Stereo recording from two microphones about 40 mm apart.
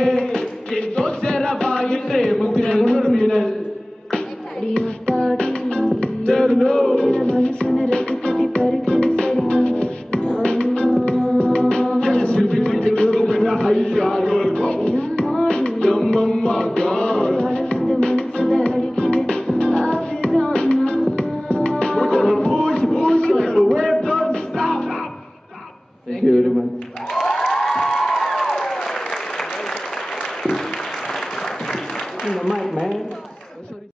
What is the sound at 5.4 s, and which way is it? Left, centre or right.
Music, left.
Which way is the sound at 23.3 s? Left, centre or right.
Centre.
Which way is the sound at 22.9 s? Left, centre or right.
Left.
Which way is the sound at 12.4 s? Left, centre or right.
Centre.